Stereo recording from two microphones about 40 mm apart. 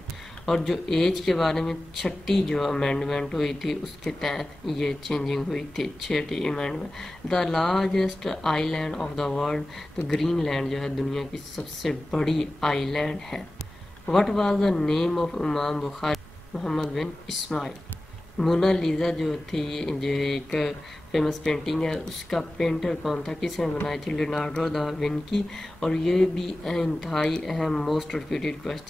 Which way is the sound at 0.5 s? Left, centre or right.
Centre.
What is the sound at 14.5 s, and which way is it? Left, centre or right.
Speech, centre.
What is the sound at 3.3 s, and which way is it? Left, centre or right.
Speech, centre.